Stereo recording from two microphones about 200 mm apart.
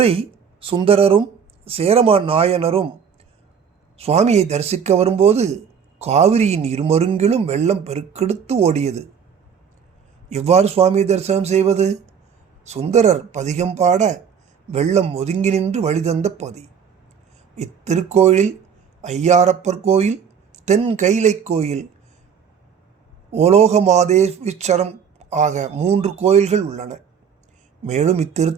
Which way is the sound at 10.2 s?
35° right (ahead or behind).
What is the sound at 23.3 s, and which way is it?
Speech, 30° right (ahead or behind).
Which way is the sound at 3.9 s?
30° right (ahead or behind).